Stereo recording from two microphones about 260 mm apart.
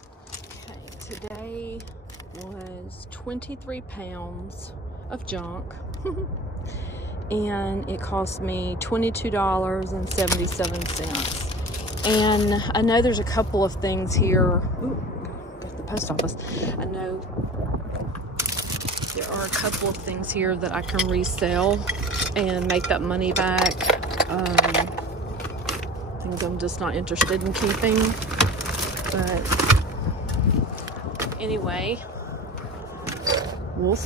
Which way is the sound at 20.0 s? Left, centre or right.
Centre.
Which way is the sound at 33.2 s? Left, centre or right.
Centre.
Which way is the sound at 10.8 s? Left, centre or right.
Left.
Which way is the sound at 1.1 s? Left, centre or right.
Centre.